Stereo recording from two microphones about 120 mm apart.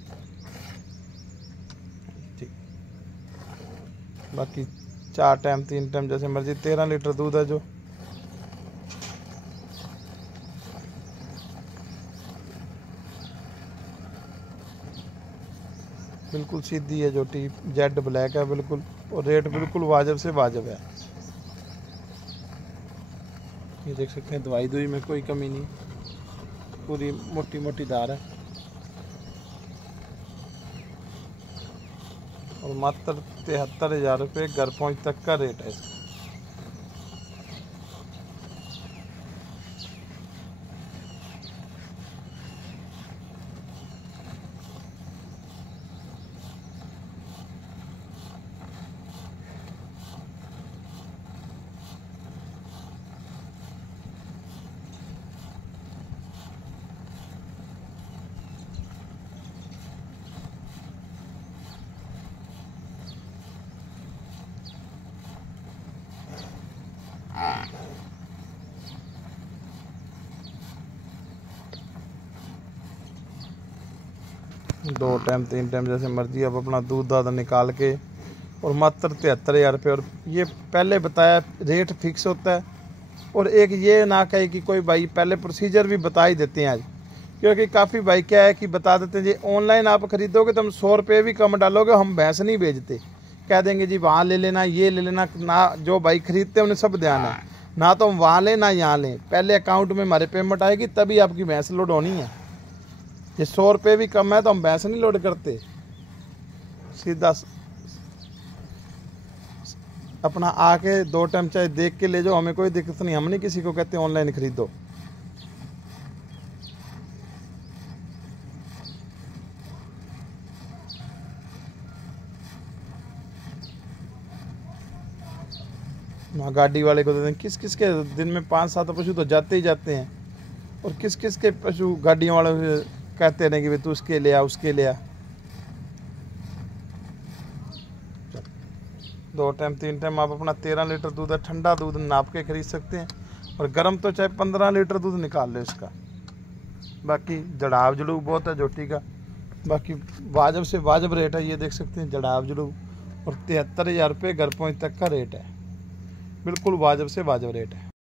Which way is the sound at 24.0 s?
20° right (ahead or behind).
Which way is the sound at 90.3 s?
30° right (ahead or behind).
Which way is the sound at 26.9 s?
15° right (ahead or behind).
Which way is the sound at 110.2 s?
35° right (ahead or behind).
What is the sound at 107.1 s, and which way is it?
A man's voice, 30° right (ahead or behind).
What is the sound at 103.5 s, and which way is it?
A man's voice, 35° right (ahead or behind).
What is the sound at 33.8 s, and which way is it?
Speech, 30° right (ahead or behind).